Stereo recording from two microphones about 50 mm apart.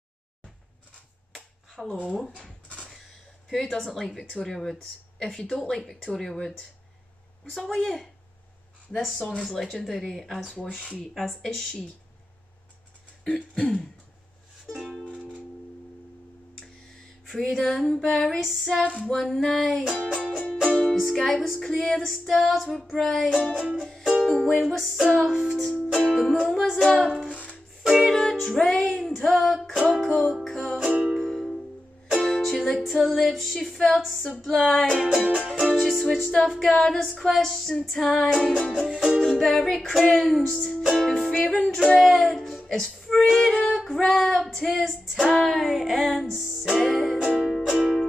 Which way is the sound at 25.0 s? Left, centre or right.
Centre.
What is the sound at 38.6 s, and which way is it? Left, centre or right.
Music, centre.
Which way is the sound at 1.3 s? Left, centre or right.
Centre.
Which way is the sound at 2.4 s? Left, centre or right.
Left.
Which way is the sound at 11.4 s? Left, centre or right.
Centre.